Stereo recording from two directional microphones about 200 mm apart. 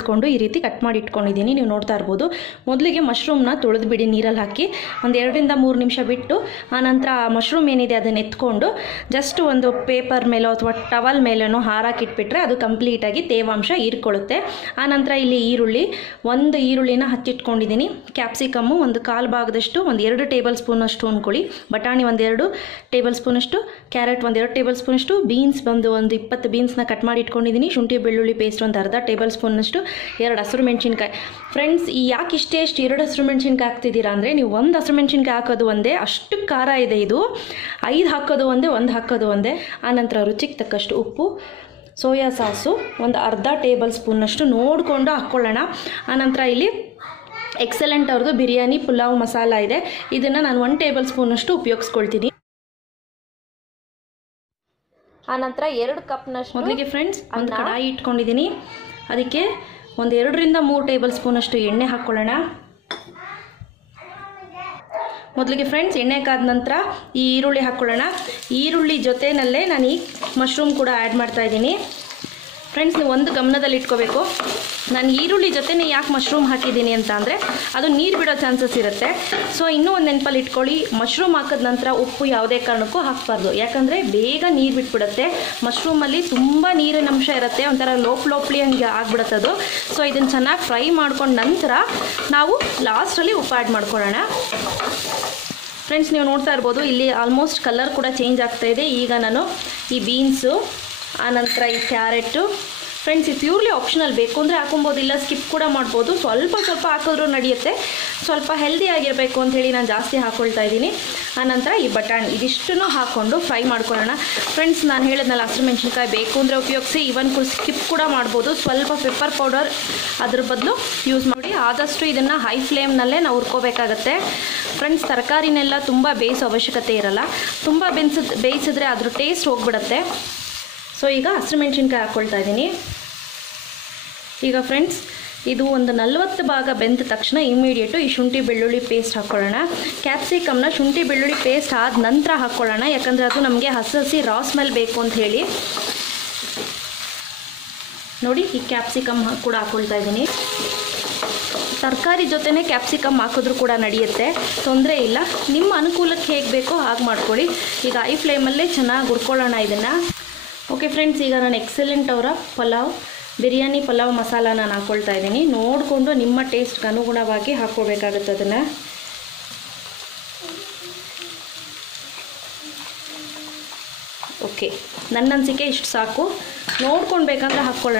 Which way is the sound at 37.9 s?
30° left (ahead or behind).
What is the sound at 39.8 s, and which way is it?
Speech, 40° left (ahead or behind).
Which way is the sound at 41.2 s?
20° left (ahead or behind).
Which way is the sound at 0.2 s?
35° left (ahead or behind).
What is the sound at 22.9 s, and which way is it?
A woman's voice, 40° left (ahead or behind).